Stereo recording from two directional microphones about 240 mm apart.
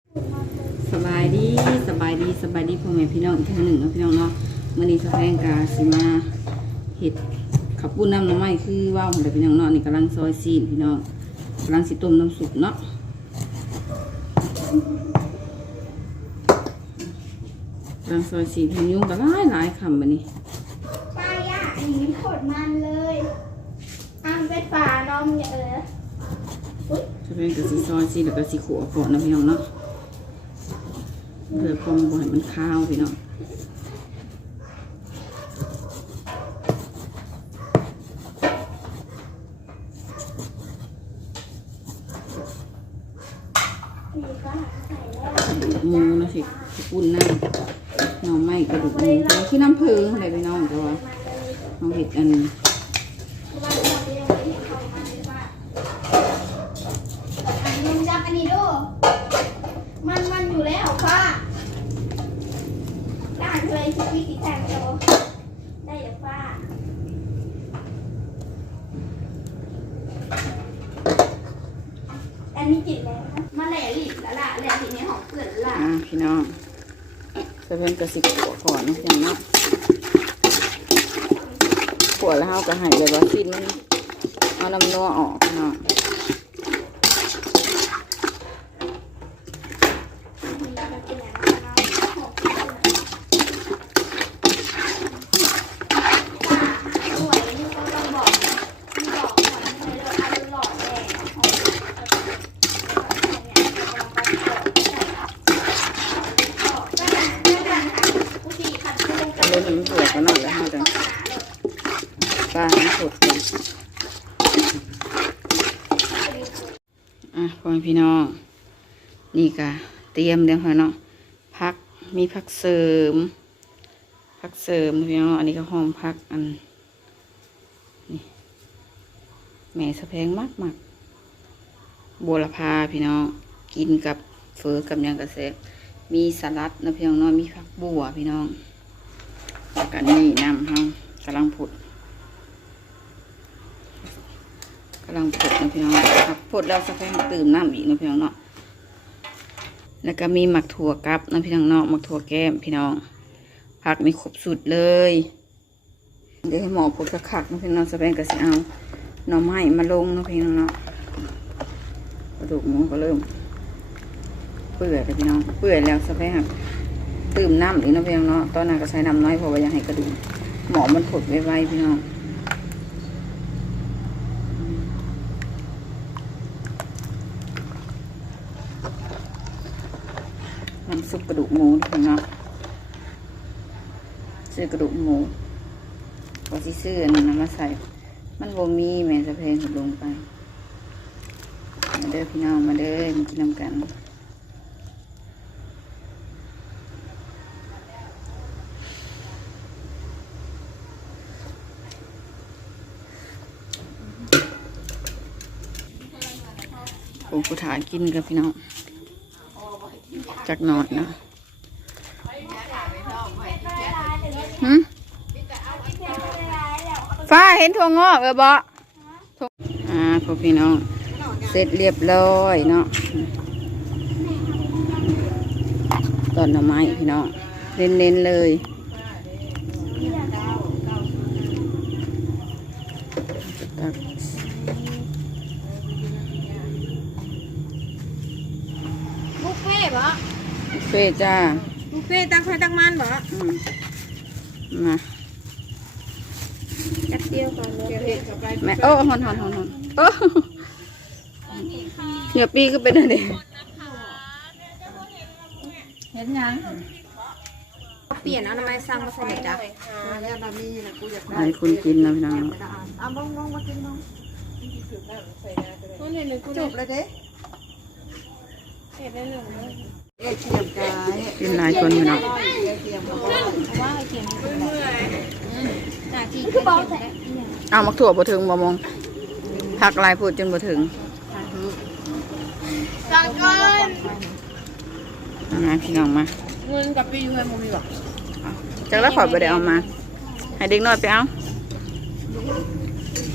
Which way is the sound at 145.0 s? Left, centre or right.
Centre.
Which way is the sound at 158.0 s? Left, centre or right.
Centre.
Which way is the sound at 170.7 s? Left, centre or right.
Centre.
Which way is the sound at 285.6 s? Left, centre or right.
Centre.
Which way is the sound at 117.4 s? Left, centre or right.
Centre.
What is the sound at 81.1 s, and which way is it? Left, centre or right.
Toilet flush, centre.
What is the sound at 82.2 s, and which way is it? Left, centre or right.
Speech, centre.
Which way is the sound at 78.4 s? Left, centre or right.
Centre.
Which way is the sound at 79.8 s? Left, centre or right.
Centre.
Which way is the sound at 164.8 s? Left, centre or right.
Centre.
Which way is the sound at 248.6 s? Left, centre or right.
Centre.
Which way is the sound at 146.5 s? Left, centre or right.
Centre.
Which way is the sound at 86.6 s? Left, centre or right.
Centre.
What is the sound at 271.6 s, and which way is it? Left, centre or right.
Speech, centre.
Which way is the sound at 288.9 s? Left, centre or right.
Centre.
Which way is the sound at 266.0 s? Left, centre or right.
Right.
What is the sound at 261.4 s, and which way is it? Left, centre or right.
Speech, centre.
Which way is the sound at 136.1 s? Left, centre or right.
Centre.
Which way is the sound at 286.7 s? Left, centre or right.
Right.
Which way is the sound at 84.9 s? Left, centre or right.
Centre.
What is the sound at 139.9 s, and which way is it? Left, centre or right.
Speech, centre.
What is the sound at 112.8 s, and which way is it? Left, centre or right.
Water, centre.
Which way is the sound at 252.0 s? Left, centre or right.
Centre.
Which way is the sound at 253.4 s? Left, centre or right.
Centre.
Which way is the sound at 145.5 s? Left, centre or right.
Right.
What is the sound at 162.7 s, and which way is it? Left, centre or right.
Speech, centre.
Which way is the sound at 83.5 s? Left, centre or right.
Centre.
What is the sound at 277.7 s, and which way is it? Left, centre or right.
Speech, centre.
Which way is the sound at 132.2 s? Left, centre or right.
Centre.